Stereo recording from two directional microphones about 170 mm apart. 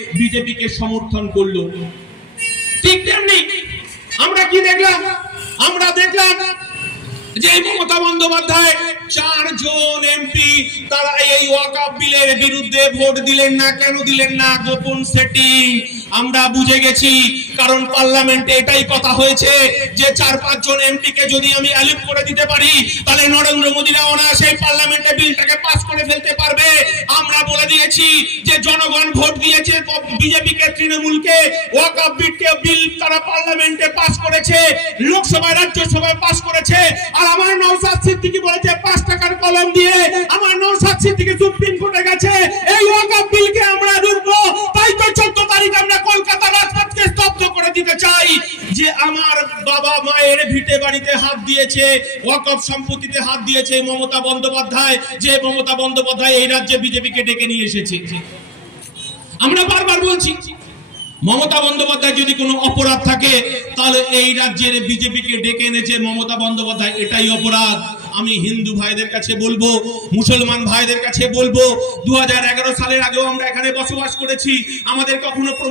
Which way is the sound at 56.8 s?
45° right (ahead or behind).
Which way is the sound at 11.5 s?
40° right (ahead or behind).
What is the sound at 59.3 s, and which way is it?
A man's voice, 45° right (ahead or behind).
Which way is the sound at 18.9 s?
40° right (ahead or behind).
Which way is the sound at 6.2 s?
40° right (ahead or behind).